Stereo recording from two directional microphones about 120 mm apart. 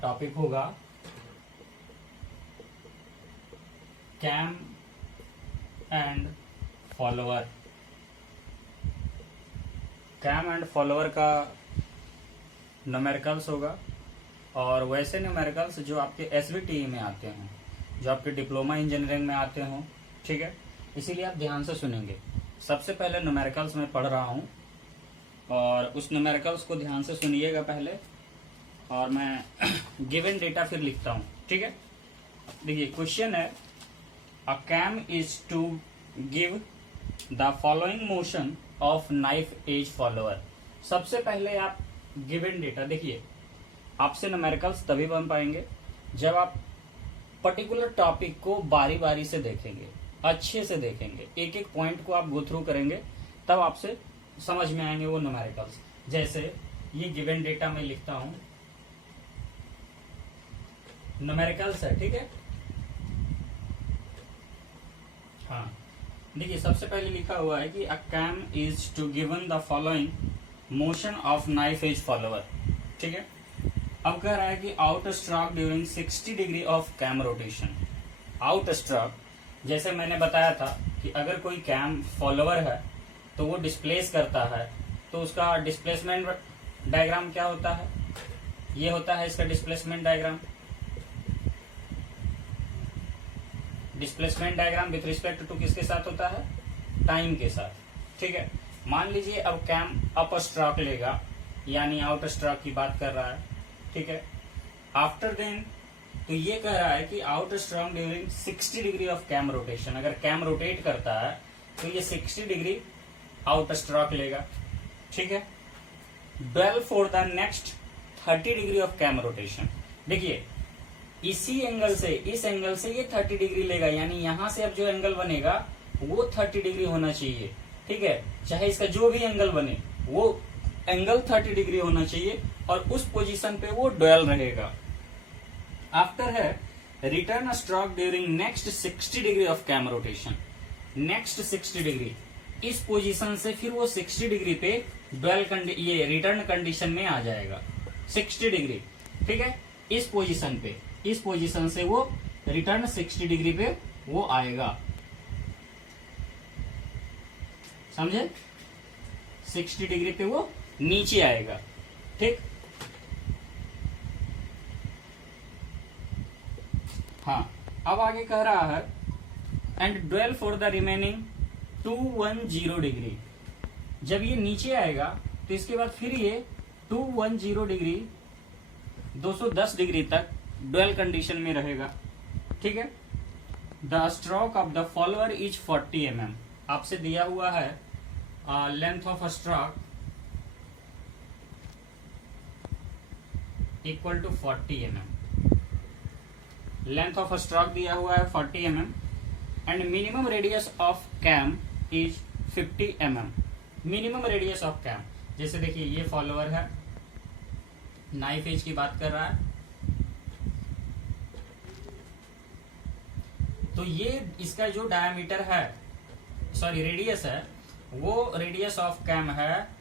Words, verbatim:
Topic होगा cam and follower. Cam and follower का numericals होगा और वैसे न्यूमेरिकल्स जो आपके एसवीटीई में आते हैं, जो आपके डिप्लोमा इंजीनियरिंग में आते हों, ठीक है। इसीलिए आप ध्यान से सुनेंगे। सबसे पहले न्यूमेरिकल्स मैं पढ़ रहा हूं और उस न्यूमेरिकल्स को ध्यान से सुनिएगा पहले, और मैं गिवन डेटा फिर लिखता हूं, ठीक है। देखिए क्वेश्चन है, अ cam is to give the following motion of knife edge follower. सबसे पहले आप गिवन डेटा देखिए। आपसे न्यूमेरिकल्स तभी बन पाएंगे जब आप पर्टिकुलर टॉपिक को बारी बारी से देखेंगे, अच्छे से देखेंगे, एक एक पॉइंट को आप गो थ्रू करेंगे, तब आपसे समझ में आएंगे वो न्यूमेरिकल्स। जैसे ये गिवन डेटा में लिखता हूं, न्यूमेरिकल्स है, ठीक है। हाँ देखिए, सबसे पहले लिखा हुआ है कि अ cam is to given the following motion of knife edge follower, ठीक है। अब कह रहा है कि out stroke during sixty degree of cam rotation. Out stroke, जैसे मैंने बताया था कि अगर कोई कैम फॉलोअर है तो वो डिस्प्लेस करता है, तो उसका डिस्प्लेसमेंट डायग्राम क्या होता है, ये होता है इसका displacement diagram. Displacement diagram with respect to किसके साथ होता है, टाइम के साथ, ठीक है। मान लीजिए अब कैम अप स्ट्रोक लेगा, यानी आउट स्ट्रोक की बात कर रहा है, ठीक है। आफ्टर देन तो ये कह रहा है कि out stroke during sixty degree of cam rotation. अगर कैम रोटेट करता है तो ये सिक्सटी डिग्री आउट स्ट्रोक लेगा, ठीक है। Dwell for the next thirty degree of cam rotation. देखिए इसी एंगल से, इस एंगल से ये थर्टी डिग्री लेगा, यानी यहां से अब जो एंगल बनेगा वो थर्टी डिग्री होना चाहिए, ठीक है। चाहे इसका जो भी एंगल बने वो एंगल थर्टी डिग्री होना चाहिए और उस पोजीशन पे वो ड्वेल रहेगा। आफ्टर है return stroke during next sixty degree of cam rotation. Next sixty degree, इस पोजीशन से फिर वो सिक्सटी डिग्री पे ड्वेल ये रिटर्न कंडीशन में आ जाएगा, सिक्सटी डिग्री, ठीक है। इस पोजीशन पे, इस पोजीशन से वो रिटर्न सिक्सटी डिग्री पे वो आएगा, समझे। सिक्सटी डिग्री पे वो नीचे आएगा, ठीक। हाँ, अब आगे कह रहा है and dwell for the remaining to one zero degree. जब ये नीचे आएगा तो इसके बाद फिर ये टू वन जीरो डिग्री दो सौ दस डिग्री तक ड्वेल कंडीशन में रहेगा, ठीक है। The stroke of the follower is forty M M. आपसे दिया हुआ है length of stroke equal to forty M M. Length of stroke दिया हुआ है forty M M and minimum radius of cam is fifty M M. Minimum radius of cam, जैसे देखिए ये फॉलोअर है, नाइफ एज की बात कर रहा है, तो ये इसका जो डायमीटर है, सॉरी रेडियस है, वो रेडियस ऑफ कैम है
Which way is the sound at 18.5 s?
25° right (ahead or behind).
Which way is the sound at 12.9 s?
25° right (ahead or behind).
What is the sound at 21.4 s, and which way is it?
Speech, 5° right (ahead or behind).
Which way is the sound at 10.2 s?
25° right (ahead or behind).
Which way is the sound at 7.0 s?
50° right (ahead or behind).